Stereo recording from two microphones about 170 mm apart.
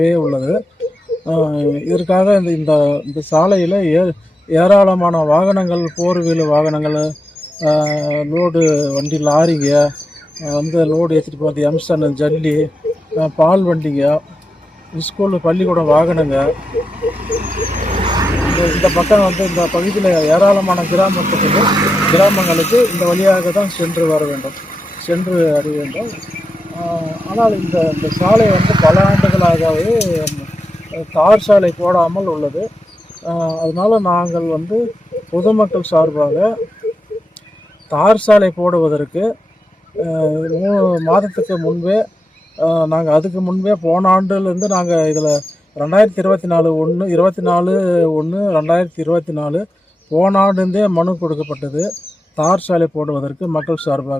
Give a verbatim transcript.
உள்ளது. இதற்காக இந்த இந்த சாலையில் ஏ ஏராளமான வாகனங்கள், ஃபோர் வீலர் வாகனங்கள், லோடு வண்டி, லாரிங்க வந்து லோடு ஏற்றிட்டு போகிறது, எம்சன், ஜல்லி, பால் வண்டிங்க, ஸ்கூலு பள்ளிக்கூடம் வாகனங்க. இந்த பக்கம் வந்து இந்த பகுதியில் ஏராளமான கிராமத்துக்கு கிராமங்களுக்கு இந்த வழியாக தான் சென்று வர வேண்டும், சென்று அறிய வேண்டும். ஆனால் இந்த இந்த சாலை வந்து பல ஆண்டுகளாகவே தார் சாலை போடாமல் உள்ளது. அதனால் நாங்கள் வந்து பொதுமக்கள் சார்பாக தார் சாலை போடுவதற்கு மூணு மாதத்துக்கு முன்பே நாங்கள் அதுக்கு முன்பே போன ஆண்டுலேருந்து நாங்கள் இதில் ரெண்டாயிரத்தி இருபத்தி நாலு ஒன்று இருபத்தி நாலு ஒன்று ரெண்டாயிரத்தி இருபத்தி நாலு போன ஆண்டுந்தே மனு கொடுக்கப்பட்டது தார் சாலை போடுவதற்கு மக்கள் சார்பாக.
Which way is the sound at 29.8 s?
40° left (ahead or behind).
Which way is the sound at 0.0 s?
Centre (ahead or behind).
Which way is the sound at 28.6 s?
25° right (ahead or behind).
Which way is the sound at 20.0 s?
Centre (ahead or behind).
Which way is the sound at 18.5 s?
35° left (ahead or behind).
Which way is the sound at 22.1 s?
35° left (ahead or behind).